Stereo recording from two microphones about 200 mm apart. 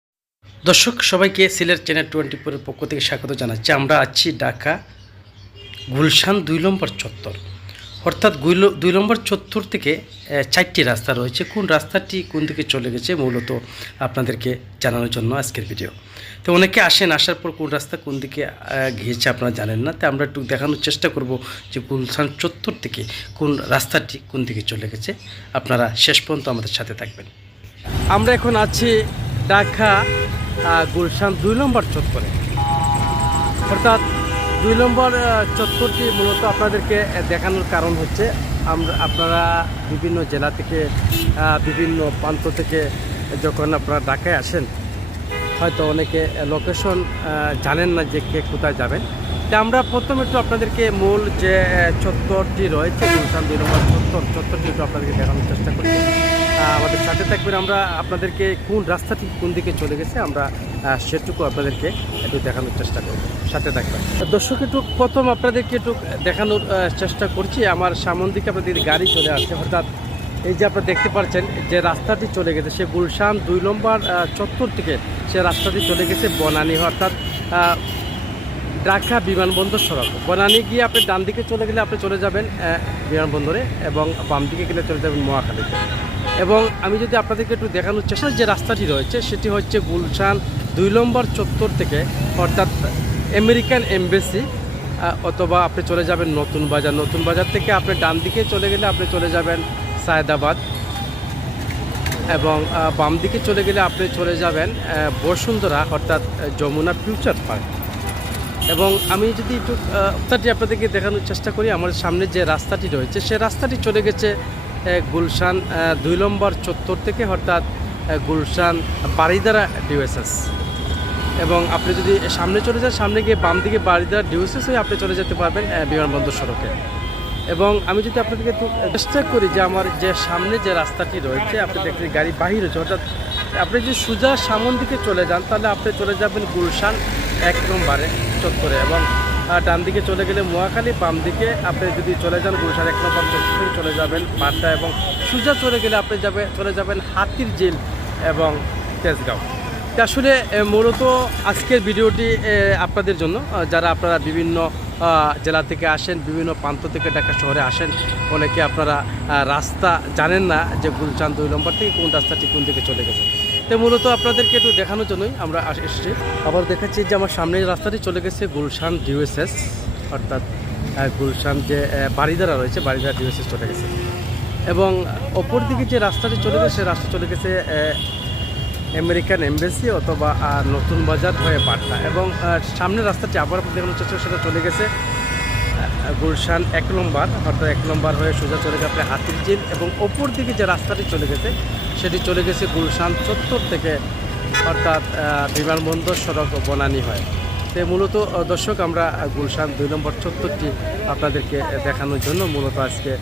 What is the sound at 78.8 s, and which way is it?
Speech, 10° right (ahead or behind).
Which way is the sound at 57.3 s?
5° right (ahead or behind).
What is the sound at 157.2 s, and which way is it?
Speech, 5° right (ahead or behind).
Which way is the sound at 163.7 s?
Centre (ahead or behind).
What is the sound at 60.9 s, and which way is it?
Speech, 10° right (ahead or behind).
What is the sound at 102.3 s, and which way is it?
Speech, 5° right (ahead or behind).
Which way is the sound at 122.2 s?
5° right (ahead or behind).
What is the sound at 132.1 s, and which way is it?
Speech, 10° right (ahead or behind).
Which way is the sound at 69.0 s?
25° right (ahead or behind).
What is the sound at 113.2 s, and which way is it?
Speech, centre (ahead or behind).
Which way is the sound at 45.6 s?
20° right (ahead or behind).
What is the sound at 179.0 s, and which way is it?
Speech, 10° left (ahead or behind).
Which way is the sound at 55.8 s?
45° right (ahead or behind).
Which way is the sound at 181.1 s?
5° left (ahead or behind).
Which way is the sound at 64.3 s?
10° right (ahead or behind).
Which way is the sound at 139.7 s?
5° right (ahead or behind).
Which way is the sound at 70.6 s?
15° right (ahead or behind).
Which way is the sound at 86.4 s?
10° right (ahead or behind).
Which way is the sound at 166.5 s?
15° left (ahead or behind).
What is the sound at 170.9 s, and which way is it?
Speech, 10° left (ahead or behind).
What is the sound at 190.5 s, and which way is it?
Speech, 5° right (ahead or behind).